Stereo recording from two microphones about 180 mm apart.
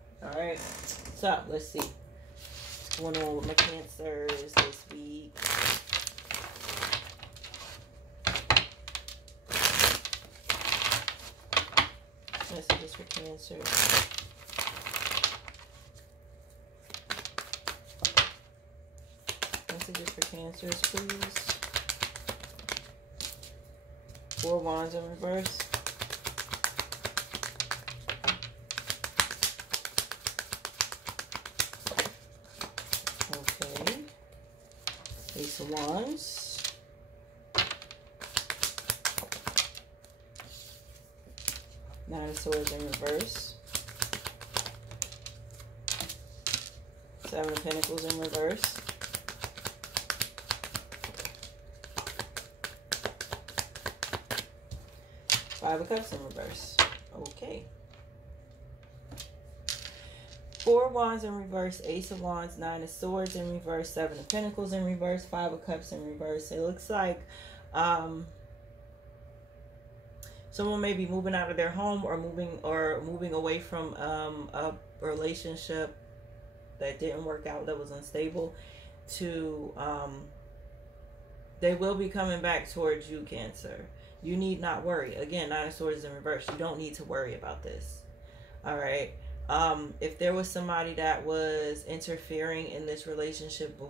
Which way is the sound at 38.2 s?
Centre (ahead or behind).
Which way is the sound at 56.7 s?
20° left (ahead or behind).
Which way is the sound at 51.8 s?
Centre (ahead or behind).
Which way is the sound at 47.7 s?
Centre (ahead or behind).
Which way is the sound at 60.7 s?
15° right (ahead or behind).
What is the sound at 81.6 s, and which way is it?
Speech, 15° right (ahead or behind).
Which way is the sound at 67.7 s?
20° right (ahead or behind).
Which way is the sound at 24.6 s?
15° right (ahead or behind).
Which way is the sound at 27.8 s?
20° left (ahead or behind).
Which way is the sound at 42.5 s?
Centre (ahead or behind).